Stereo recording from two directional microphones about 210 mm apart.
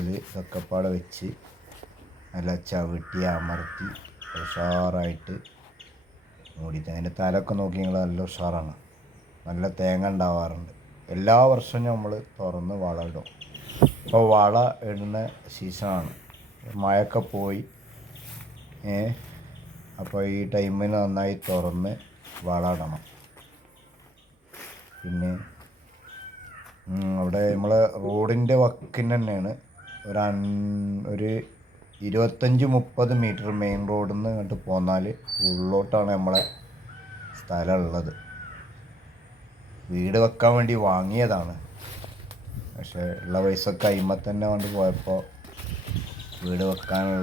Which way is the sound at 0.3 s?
25° right (ahead or behind).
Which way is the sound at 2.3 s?
10° right (ahead or behind).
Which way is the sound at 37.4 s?
15° right (ahead or behind).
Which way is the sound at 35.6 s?
30° right (ahead or behind).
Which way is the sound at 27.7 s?
10° right (ahead or behind).